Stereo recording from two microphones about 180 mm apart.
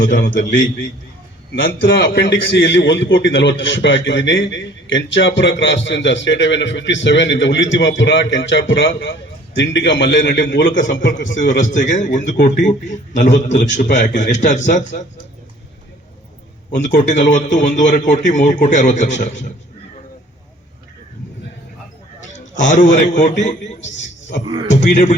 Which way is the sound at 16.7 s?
45° left (ahead or behind).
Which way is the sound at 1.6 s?
65° left (ahead or behind).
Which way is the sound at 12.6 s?
45° left (ahead or behind).